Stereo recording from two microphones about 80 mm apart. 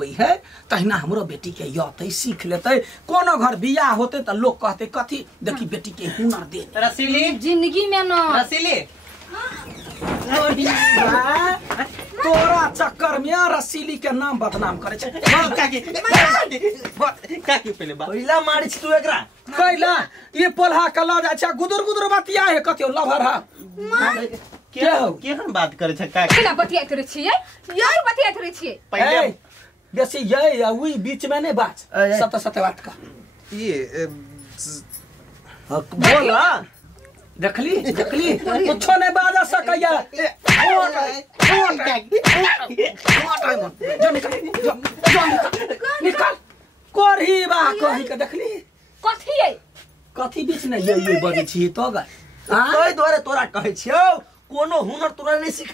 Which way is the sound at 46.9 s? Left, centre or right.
Centre.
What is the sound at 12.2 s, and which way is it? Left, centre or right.
Speech, centre.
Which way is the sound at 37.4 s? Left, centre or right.
Centre.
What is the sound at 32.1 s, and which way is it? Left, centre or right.
A man's voice, centre.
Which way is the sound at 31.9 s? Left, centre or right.
Centre.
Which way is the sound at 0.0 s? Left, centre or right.
Centre.